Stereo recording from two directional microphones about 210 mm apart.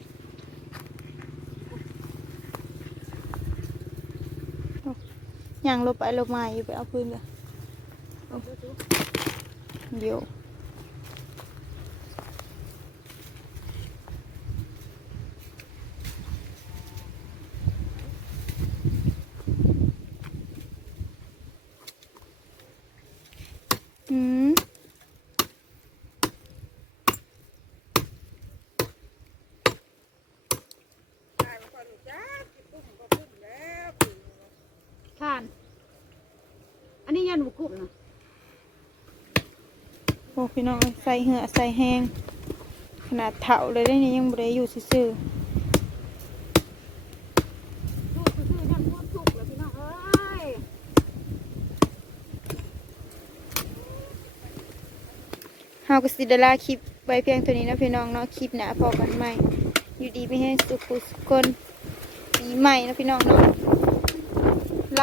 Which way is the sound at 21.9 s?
55° right (ahead or behind).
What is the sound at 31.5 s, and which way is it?
Chop, 60° right (ahead or behind).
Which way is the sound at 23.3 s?
Centre (ahead or behind).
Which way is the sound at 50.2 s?
10° left (ahead or behind).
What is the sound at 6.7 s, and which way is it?
Speech, 20° right (ahead or behind).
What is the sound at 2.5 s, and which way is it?
Vehicle, 15° left (ahead or behind).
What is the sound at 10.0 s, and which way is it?
Speech, centre (ahead or behind).